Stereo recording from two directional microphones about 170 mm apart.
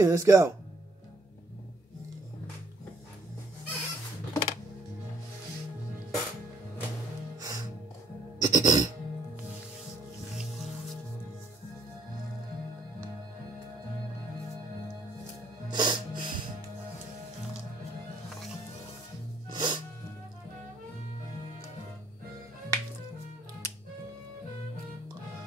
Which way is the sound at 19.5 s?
25° right (ahead or behind).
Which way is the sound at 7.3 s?
20° right (ahead or behind).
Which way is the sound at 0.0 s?
20° right (ahead or behind).